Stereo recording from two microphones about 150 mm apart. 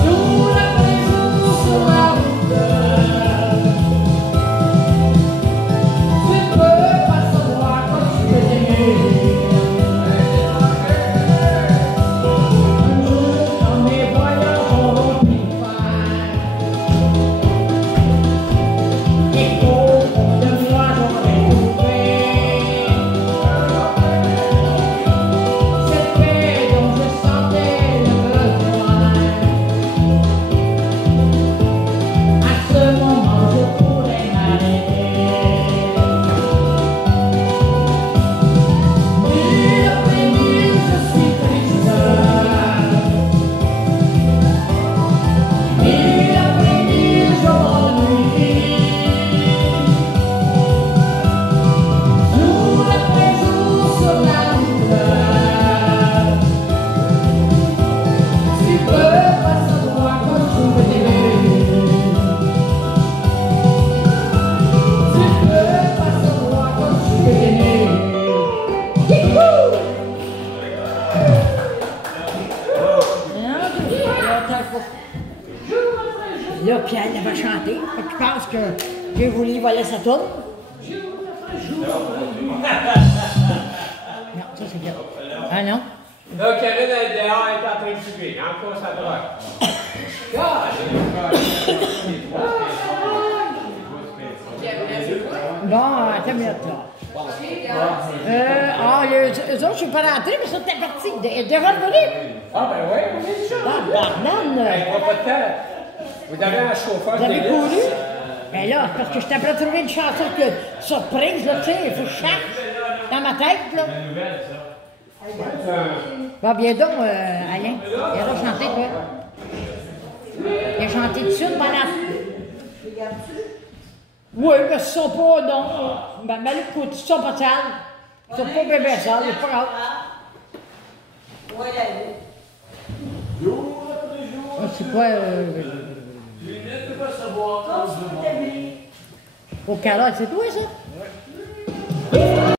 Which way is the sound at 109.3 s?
50° left (ahead or behind).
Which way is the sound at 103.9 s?
50° left (ahead or behind).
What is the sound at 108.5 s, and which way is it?
A man's voice, 60° left (ahead or behind).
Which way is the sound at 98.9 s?
55° left (ahead or behind).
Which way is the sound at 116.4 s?
55° left (ahead or behind).